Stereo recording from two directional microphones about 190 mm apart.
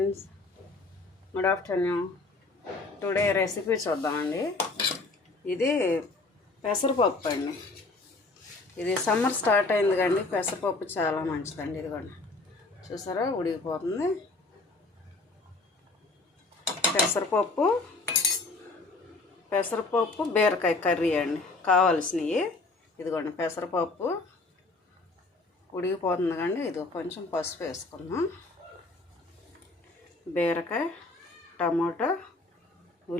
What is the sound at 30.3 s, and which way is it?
A woman's voice, 10° left (ahead or behind).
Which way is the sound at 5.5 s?
10° left (ahead or behind).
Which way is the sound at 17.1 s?
5° left (ahead or behind).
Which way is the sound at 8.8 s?
5° left (ahead or behind).